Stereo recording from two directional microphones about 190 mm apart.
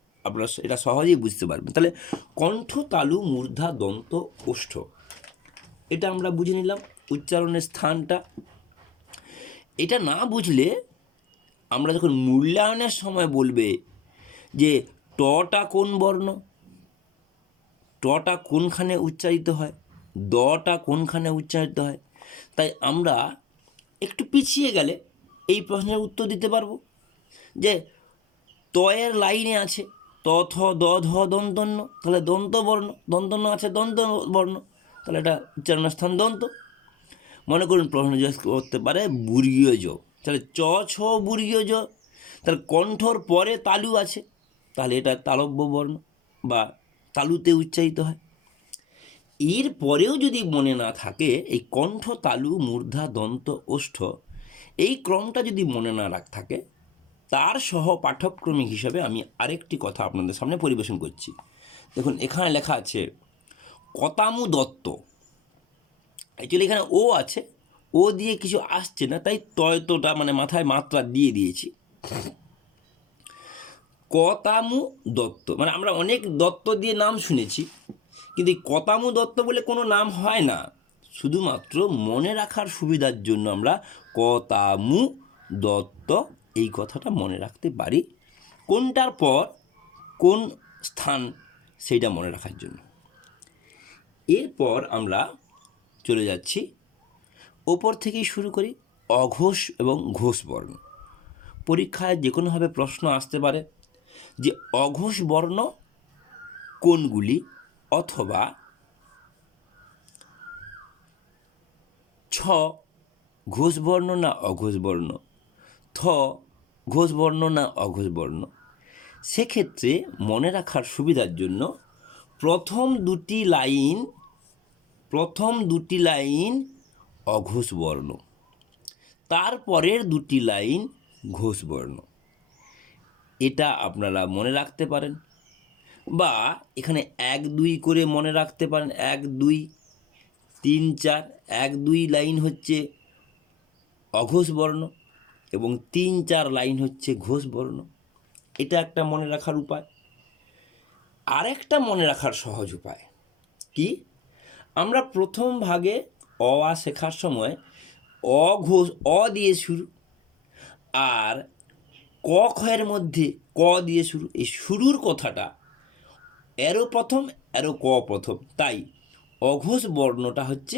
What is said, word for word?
আপনারা এটা সহজেই বুঝতে পারবেন। তাহলে কণ্ঠ, তালু, মূর্ধা, দন্ত, ওষ্ঠ, এটা আমরা বুঝে নিলাম উচ্চারণের স্থানটা। এটা না বুঝলে আমরা যখন মূল্যায়নের সময় বলবে যে টটা কোন বর্ণ, টটা কোনখানে উচ্চারিত হয়, দটা কোনখানে উচ্চারিত হয়, তাই আমরা একটু পিছিয়ে গেলে এই প্রশ্নের উত্তর দিতে পারবো যে তয়ের লাইনে আছে ত থ দ ধ দন্তন্য, তাহলে দন্তবর্ণ, দন্তন্য আছে দন্তবর্ণ, তাহলে এটা উচ্চারণের স্থান দন্ত। মনে করুন প্রশ্ন জিজ্ঞেস করতে পারে বর্গীয় জ, তাহলে চ ছ বর্গীয় জ, তাহলে কণ্ঠর পরে তালু আছে, তাহলে এটা তালব্য বর্ণ বা তালুতে উচ্চারিত হয়। এর পরেও যদি মনে না থাকে এই কণ্ঠ, তালু, মূর্ধা, দন্ত, ওষ্ঠ, এই ক্রমটা যদি মনে না রাখ থাকে, তার সহ পাঠ্যক্রমিক হিসাবে আমি আরেকটি কথা আপনাদের সামনে পরিবেশন করছি। দেখুন এখানে লেখা আছে কতামু দত্ত, অ্যাকচুয়ালি এখানে ও আছে, ও দিয়ে কিছু আসছে না, তাই তয়তটা মানে মাথায় মাত্রা দিয়ে দিয়েছি। কতামু দত্ত মানে আমরা অনেক দত্ত দিয়ে নাম শুনেছি, কিন্তু এই কতামু দত্ত বলে কোনো নাম হয় না, শুধুমাত্র মনে রাখার সুবিধার জন্য আমরা কতামু দত্ত এই কথাটা মনে রাখতে পারি, কোনটার পর কোন স্থান সেইটা মনে রাখার জন্য। এরপর আমরা চলে যাচ্ছি ওপর থেকেই শুরু করি অঘোষ এবং ঘোষ বর্ণ। পরীক্ষায় যে কোনোভাবে প্রশ্ন আসতে পারে যে অঘোষ বর্ণ কোনগুলি, অথবা ছ ঘোষ বর্ণ না অঘোষ বর্ণ, থ ঘোষ বর্ণ না অঘোষ বর্ণ। সেক্ষেত্রে মনে রাখার সুবিধার জন্য প্রথম দুটি লাইন প্রথম দুটি লাইন অঘোষ বর্ণ, তারপরের দুটি লাইন ঘোষ বর্ণ, এটা আপনারা মনে রাখতে পারেন, বা এখানে এক দুই করে মনে রাখতে পারেন। এক দুই তিন চার, এক দুই লাইন হচ্ছে অঘোষ বর্ণ এবং তিন চার লাইন হচ্ছে ঘোষ বর্ণ, এটা একটা মনে রাখার উপায়। আরেকটা মনে রাখার সহজ উপায় কি, আমরা প্রথম ভাগে অ আ শেখার সময় অঘোষ অ দিয়ে শুরু, আর ক খয়ের মধ্যে ক দিয়ে শুরু, এই শুরুর কথাটা এরও প্রথম এরও ক প্রথম, তাই অঘোষ বর্ণটা হচ্ছে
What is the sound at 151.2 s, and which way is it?
Speech, 35° left (ahead or behind).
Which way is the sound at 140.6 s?
50° left (ahead or behind).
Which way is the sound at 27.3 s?
45° left (ahead or behind).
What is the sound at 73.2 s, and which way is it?
Speech, 45° left (ahead or behind).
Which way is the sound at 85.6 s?
45° left (ahead or behind).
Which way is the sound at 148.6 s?
35° left (ahead or behind).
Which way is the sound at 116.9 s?
50° left (ahead or behind).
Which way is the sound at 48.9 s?
35° left (ahead or behind).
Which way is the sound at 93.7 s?
50° left (ahead or behind).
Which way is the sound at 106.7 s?
50° left (ahead or behind).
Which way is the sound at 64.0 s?
40° left (ahead or behind).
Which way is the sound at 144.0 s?
50° left (ahead or behind).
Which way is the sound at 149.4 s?
35° left (ahead or behind).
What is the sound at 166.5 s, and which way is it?
Speech, 40° left (ahead or behind).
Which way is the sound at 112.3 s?
55° left (ahead or behind).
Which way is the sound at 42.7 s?
50° left (ahead or behind).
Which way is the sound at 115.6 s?
50° left (ahead or behind).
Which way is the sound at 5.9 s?
30° left (ahead or behind).